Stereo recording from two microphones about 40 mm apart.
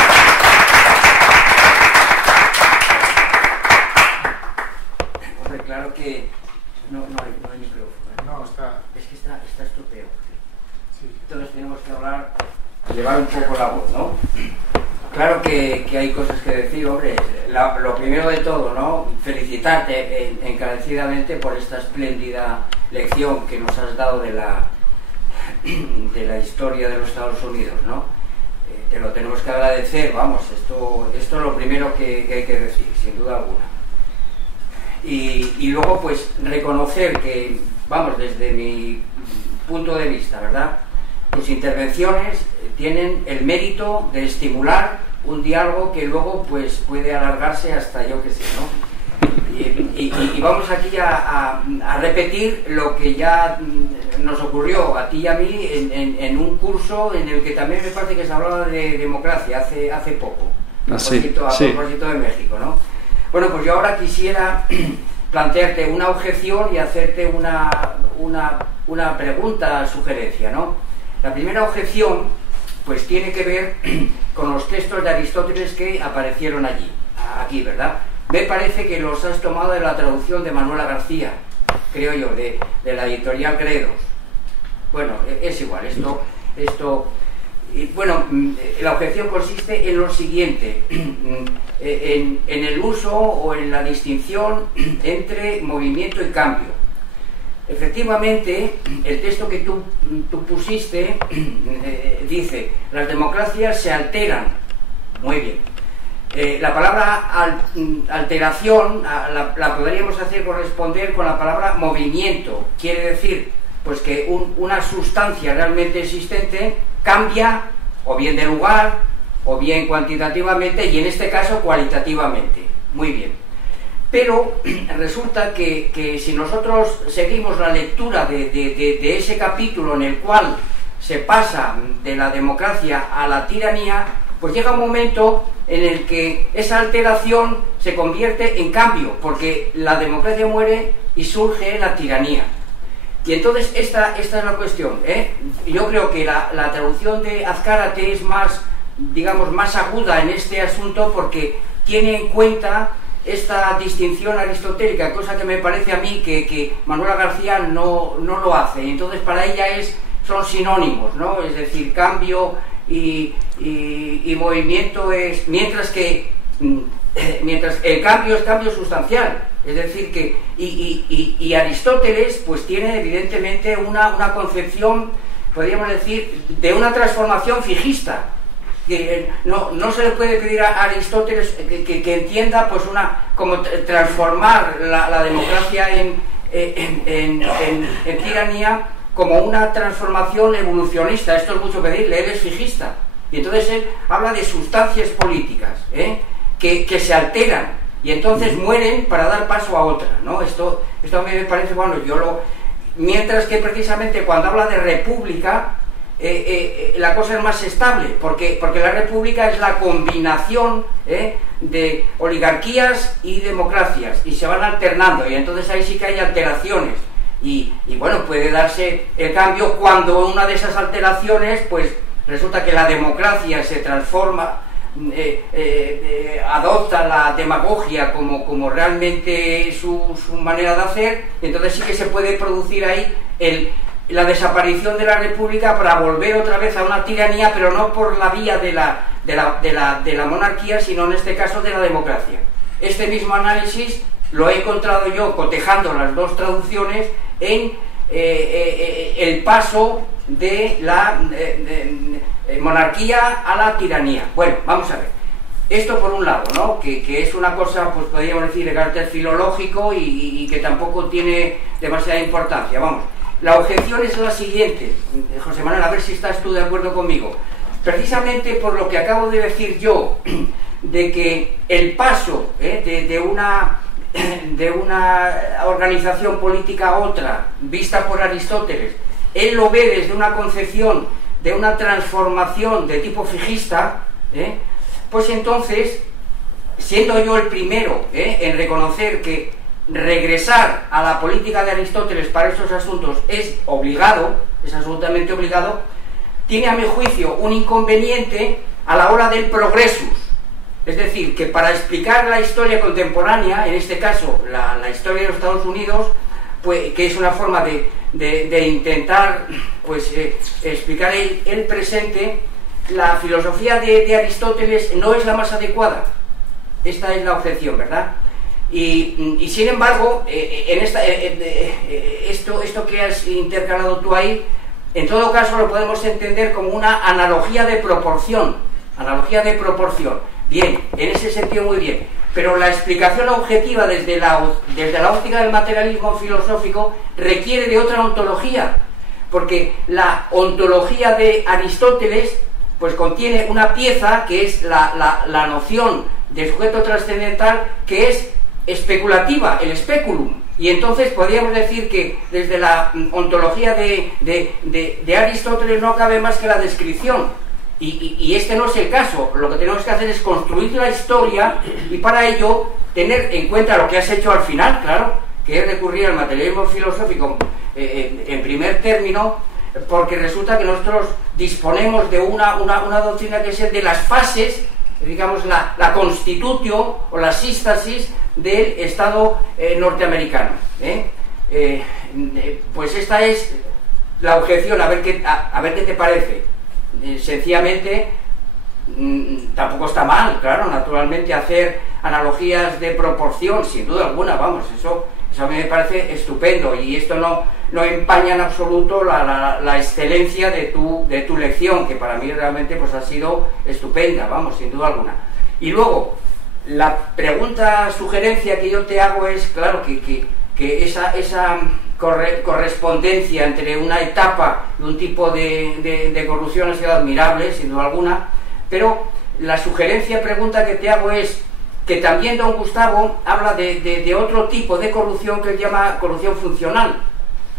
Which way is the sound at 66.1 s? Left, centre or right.
Centre.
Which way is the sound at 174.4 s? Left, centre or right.
Centre.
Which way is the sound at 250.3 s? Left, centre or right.
Centre.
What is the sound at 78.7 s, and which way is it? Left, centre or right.
Speech, centre.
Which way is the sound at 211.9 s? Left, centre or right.
Centre.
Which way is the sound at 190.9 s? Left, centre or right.
Centre.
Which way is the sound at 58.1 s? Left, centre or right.
Right.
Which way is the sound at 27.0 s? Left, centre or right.
Centre.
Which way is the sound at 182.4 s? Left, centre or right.
Centre.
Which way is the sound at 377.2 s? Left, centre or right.
Right.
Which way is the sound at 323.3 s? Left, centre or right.
Centre.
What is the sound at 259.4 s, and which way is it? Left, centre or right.
Speech, right.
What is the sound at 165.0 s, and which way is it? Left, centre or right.
Speech, centre.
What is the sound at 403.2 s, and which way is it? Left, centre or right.
A man's voice, centre.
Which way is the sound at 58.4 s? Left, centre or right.
Centre.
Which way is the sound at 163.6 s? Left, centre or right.
Right.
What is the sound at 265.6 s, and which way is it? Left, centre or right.
Speech, centre.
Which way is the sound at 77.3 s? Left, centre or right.
Centre.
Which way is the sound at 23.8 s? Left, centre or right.
Centre.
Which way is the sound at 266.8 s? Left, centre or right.
Right.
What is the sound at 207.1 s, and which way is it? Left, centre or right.
Speech, right.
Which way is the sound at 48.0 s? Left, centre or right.
Centre.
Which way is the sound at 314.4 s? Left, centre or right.
Right.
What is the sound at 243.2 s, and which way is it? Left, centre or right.
Speech, centre.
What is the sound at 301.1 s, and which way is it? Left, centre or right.
A man's voice, centre.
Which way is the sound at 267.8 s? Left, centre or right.
Centre.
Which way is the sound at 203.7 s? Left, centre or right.
Right.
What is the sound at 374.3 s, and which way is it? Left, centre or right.
A man's voice, centre.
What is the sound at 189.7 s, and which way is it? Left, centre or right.
Speech, centre.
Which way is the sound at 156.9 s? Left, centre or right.
Centre.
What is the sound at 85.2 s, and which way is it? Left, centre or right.
Speech, centre.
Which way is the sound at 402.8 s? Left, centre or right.
Right.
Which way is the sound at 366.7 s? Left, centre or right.
Centre.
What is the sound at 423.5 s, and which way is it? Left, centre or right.
Speech, centre.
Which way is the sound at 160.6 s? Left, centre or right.
Centre.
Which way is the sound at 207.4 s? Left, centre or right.
Centre.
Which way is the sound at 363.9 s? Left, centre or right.
Centre.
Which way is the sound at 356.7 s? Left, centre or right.
Centre.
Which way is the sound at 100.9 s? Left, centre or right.
Centre.